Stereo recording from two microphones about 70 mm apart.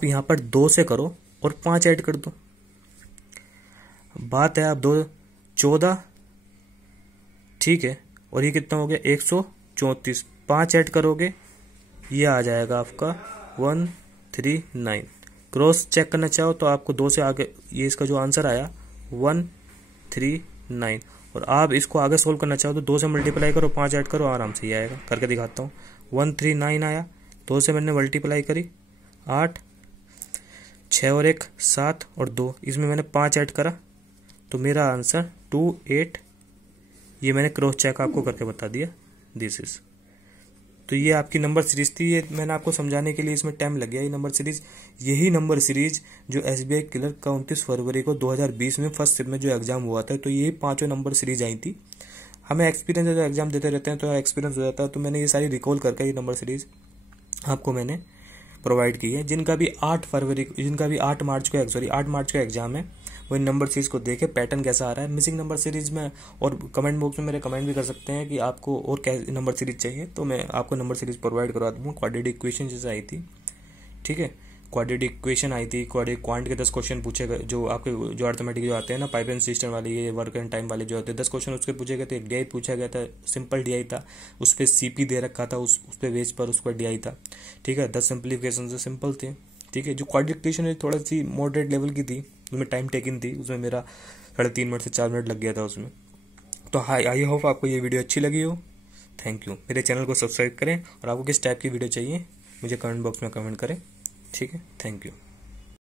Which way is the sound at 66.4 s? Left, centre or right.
Right.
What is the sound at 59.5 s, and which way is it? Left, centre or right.
Speech, centre.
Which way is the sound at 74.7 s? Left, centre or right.
Right.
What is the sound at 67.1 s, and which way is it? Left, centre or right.
Speech, centre.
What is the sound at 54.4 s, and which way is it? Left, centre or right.
Speech, right.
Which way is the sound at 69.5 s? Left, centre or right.
Right.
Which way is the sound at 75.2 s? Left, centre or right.
Centre.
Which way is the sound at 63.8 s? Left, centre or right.
Right.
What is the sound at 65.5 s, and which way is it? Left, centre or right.
Speech, centre.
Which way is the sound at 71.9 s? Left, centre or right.
Centre.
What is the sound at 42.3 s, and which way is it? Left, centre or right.
Speech, right.